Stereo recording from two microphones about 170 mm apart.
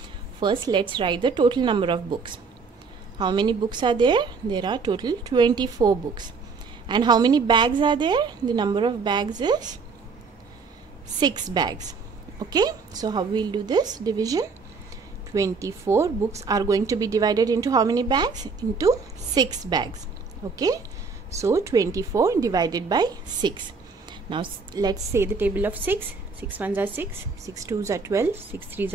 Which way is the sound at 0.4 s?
25° right (ahead or behind).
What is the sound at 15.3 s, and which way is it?
A woman's voice, 20° right (ahead or behind).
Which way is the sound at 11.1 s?
25° right (ahead or behind).